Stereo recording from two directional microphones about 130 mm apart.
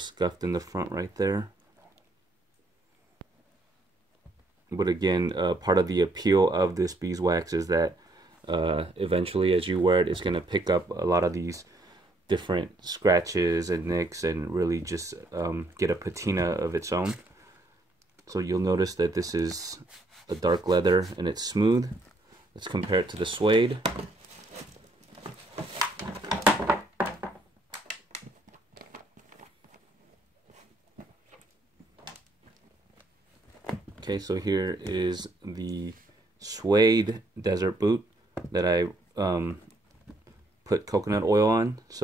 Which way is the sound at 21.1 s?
30° right (ahead or behind).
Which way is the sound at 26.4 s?
10° right (ahead or behind).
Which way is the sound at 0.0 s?
35° right (ahead or behind).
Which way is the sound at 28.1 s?
75° right (ahead or behind).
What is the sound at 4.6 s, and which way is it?
Speech, 30° right (ahead or behind).